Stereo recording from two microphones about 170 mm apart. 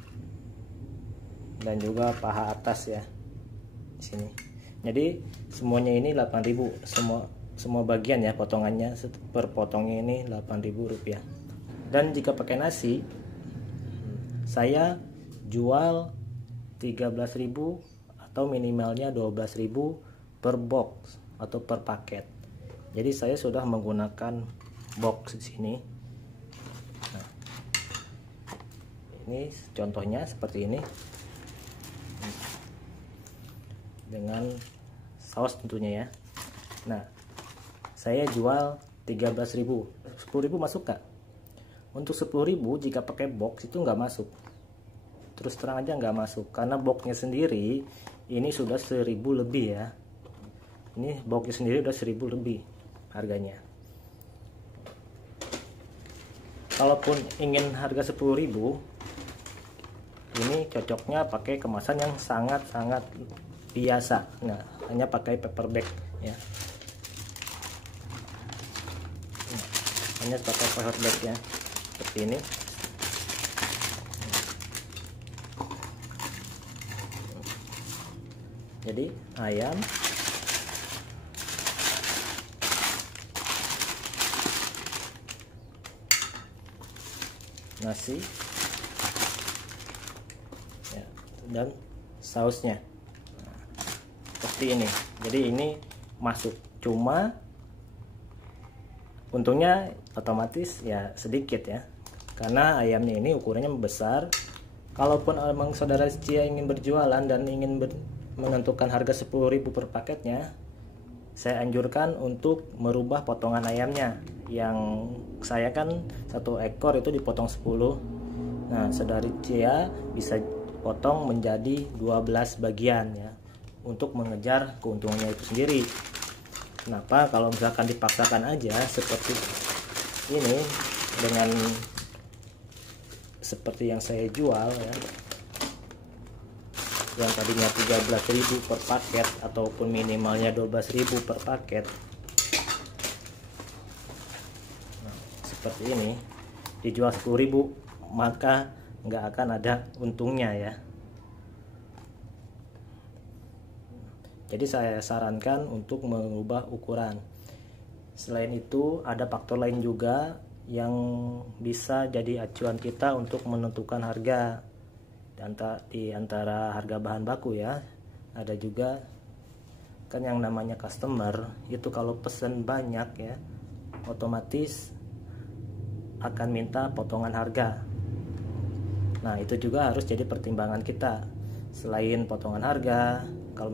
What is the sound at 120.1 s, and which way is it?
A man's voice, 15° left (ahead or behind).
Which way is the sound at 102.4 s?
40° left (ahead or behind).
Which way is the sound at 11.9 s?
20° left (ahead or behind).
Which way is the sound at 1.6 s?
20° right (ahead or behind).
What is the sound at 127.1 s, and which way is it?
Speech, 50° left (ahead or behind).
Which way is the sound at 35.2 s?
15° left (ahead or behind).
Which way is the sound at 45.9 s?
10° left (ahead or behind).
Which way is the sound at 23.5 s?
15° left (ahead or behind).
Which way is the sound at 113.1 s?
20° left (ahead or behind).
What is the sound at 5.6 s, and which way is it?
Speech, 45° left (ahead or behind).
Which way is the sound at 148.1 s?
30° left (ahead or behind).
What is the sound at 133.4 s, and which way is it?
Speech, 40° left (ahead or behind).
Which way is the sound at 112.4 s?
40° left (ahead or behind).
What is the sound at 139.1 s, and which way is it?
Speech, 35° left (ahead or behind).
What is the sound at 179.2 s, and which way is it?
Speech, 25° left (ahead or behind).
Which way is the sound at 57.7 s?
10° left (ahead or behind).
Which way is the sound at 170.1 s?
20° left (ahead or behind).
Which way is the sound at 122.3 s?
35° left (ahead or behind).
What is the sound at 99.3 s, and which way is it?
Speech, 10° left (ahead or behind).